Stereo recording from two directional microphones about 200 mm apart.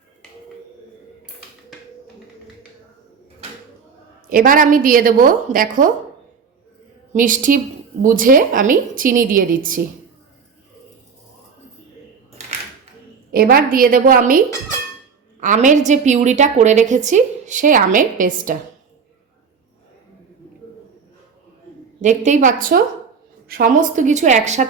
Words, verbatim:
এবার আমি দিয়ে দেব, দেখো মিষ্টি বুঝে আমি চিনি দিয়ে দিচ্ছি। এবার দিয়ে দেব আমি আমের যে পিউরিটা করে রেখেছি সেই আমের পেস্টটা। দেখতেই পাচ্ছ সমস্ত কিছু একসাথে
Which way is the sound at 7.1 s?
40° right (ahead or behind).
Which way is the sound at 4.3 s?
45° right (ahead or behind).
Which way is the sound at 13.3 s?
50° right (ahead or behind).